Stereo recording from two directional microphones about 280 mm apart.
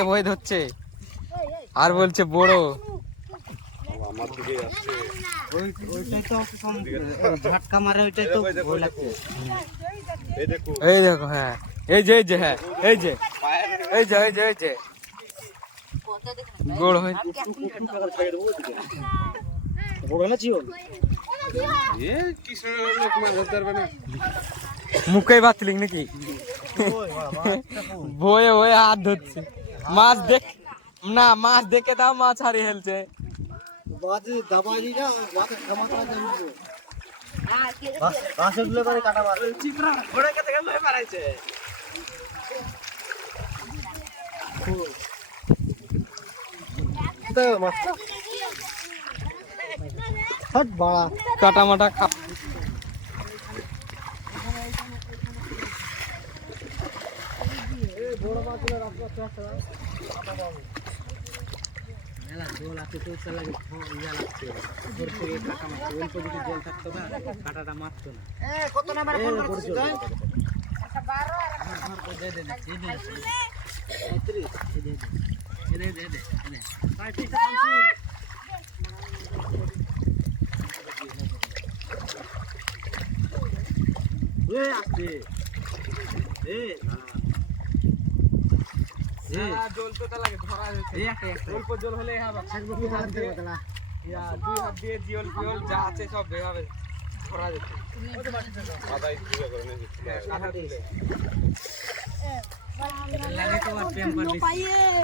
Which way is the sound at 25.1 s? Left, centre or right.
Centre.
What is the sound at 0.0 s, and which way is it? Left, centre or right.
Speech, centre.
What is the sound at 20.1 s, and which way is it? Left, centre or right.
Speech, left.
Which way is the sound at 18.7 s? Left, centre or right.
Right.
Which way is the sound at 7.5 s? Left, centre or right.
Left.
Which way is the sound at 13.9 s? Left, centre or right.
Centre.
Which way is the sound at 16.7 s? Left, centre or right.
Centre.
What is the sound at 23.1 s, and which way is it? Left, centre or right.
Speech, left.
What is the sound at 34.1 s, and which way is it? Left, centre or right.
Speech, left.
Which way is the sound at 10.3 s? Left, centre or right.
Centre.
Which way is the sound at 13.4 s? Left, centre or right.
Left.